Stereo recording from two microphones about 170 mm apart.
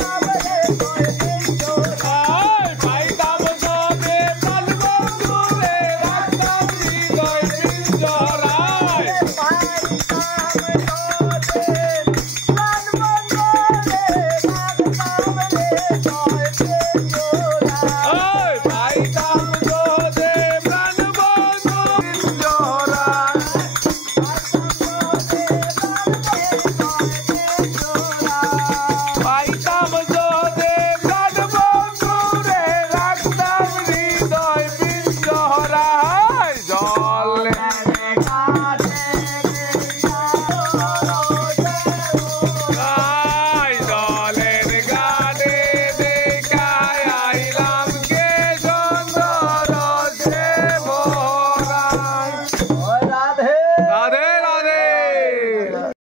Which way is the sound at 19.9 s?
30° left (ahead or behind).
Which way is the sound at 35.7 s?
25° left (ahead or behind).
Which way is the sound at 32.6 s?
20° left (ahead or behind).